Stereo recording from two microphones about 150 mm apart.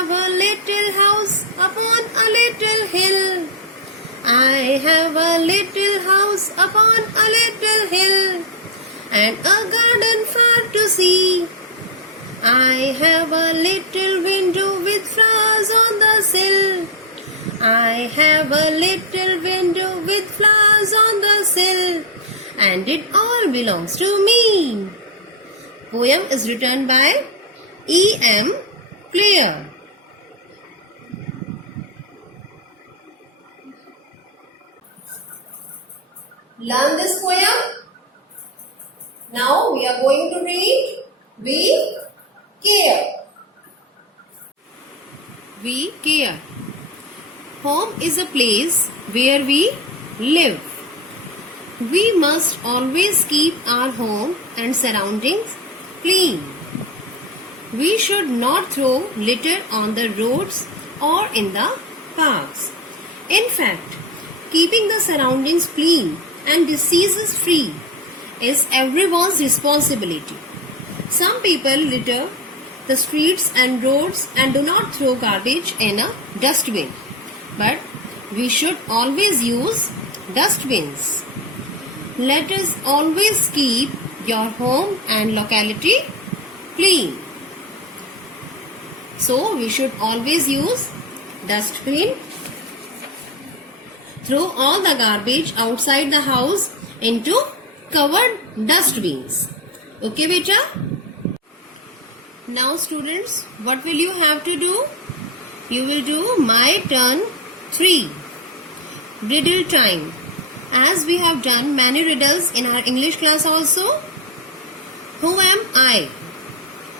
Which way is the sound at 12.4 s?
45° right (ahead or behind).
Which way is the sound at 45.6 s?
55° right (ahead or behind).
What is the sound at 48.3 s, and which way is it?
A woman's voice, 55° right (ahead or behind).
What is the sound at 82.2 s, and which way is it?
A woman's voice, 60° right (ahead or behind).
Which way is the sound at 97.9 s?
60° right (ahead or behind).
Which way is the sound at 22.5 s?
40° right (ahead or behind).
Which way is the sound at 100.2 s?
70° right (ahead or behind).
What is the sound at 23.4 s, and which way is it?
A woman's voice, 45° right (ahead or behind).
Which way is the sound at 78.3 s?
60° right (ahead or behind).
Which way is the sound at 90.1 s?
60° right (ahead or behind).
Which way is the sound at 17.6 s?
45° right (ahead or behind).